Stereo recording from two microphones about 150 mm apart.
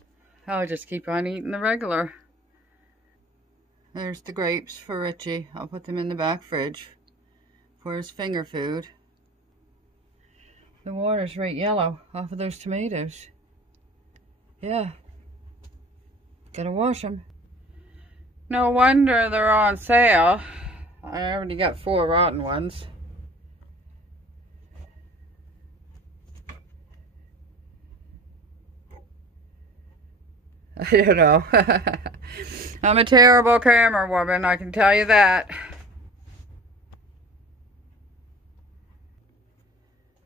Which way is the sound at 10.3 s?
50° right (ahead or behind).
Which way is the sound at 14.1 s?
45° right (ahead or behind).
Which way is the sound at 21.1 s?
30° right (ahead or behind).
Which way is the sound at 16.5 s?
45° right (ahead or behind).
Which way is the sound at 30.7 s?
90° right.